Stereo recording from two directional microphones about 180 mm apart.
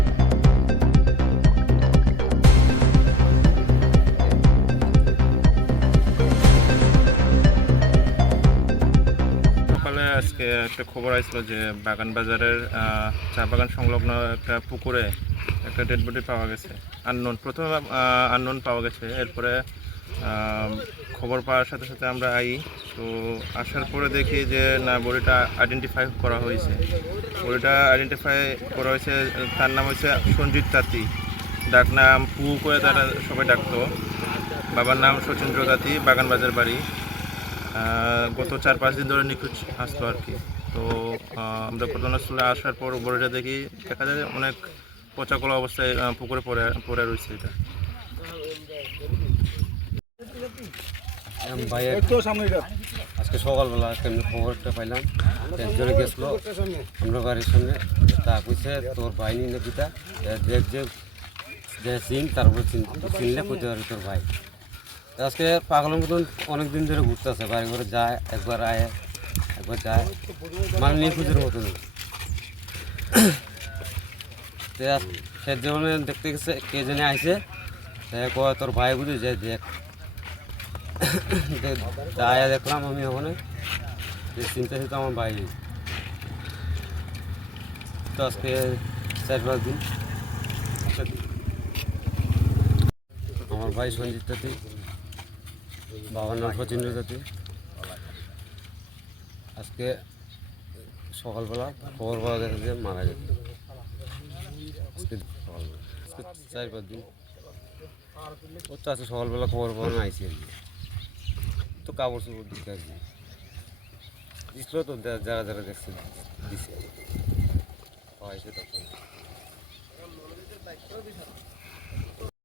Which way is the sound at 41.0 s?
20° right (ahead or behind).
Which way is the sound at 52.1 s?
60° right (ahead or behind).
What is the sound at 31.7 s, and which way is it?
Speech, 20° right (ahead or behind).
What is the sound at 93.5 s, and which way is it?
Speech, centre (ahead or behind).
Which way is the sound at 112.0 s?
Centre (ahead or behind).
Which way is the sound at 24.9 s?
10° right (ahead or behind).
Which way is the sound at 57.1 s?
Centre (ahead or behind).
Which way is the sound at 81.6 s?
25° right (ahead or behind).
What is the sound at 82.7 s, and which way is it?
Speech, 5° right (ahead or behind).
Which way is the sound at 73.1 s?
25° right (ahead or behind).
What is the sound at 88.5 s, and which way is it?
Vehicle, centre (ahead or behind).